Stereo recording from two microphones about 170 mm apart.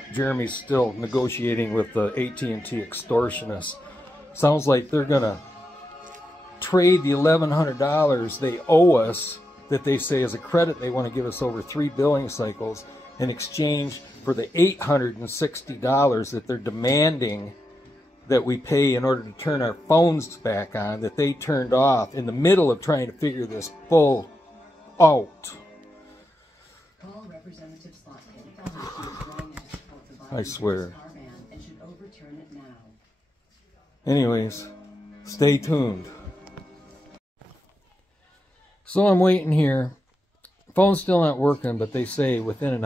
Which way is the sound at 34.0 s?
20° left (ahead or behind).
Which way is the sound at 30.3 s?
20° left (ahead or behind).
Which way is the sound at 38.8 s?
10° left (ahead or behind).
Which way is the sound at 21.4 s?
15° left (ahead or behind).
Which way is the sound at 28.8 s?
20° left (ahead or behind).